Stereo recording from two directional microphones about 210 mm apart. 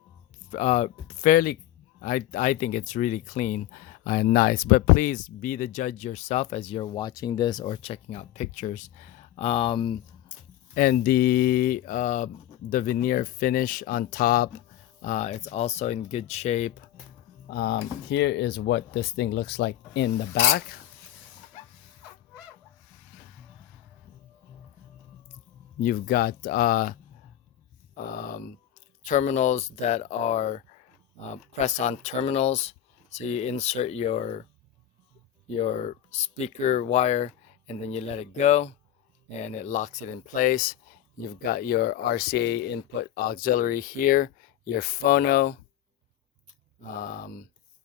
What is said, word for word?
uh, fairly. I I think it's really clean and nice. But please be the judge yourself as you're watching this or checking out pictures. Um, and the uh, the veneer finish on top, uh, it's also in good shape. Um, here is what this thing looks like in the back. You've got uh, um, terminals that are uh, press-on terminals. So you insert your your speaker wire and then you let it go and it locks it in place. You've got your R C A input auxiliary here, your phono, um,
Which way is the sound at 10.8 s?
40° left (ahead or behind).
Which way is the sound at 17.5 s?
50° left (ahead or behind).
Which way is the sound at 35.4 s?
30° left (ahead or behind).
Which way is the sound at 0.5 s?
30° left (ahead or behind).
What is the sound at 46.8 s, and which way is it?
Speech, 40° left (ahead or behind).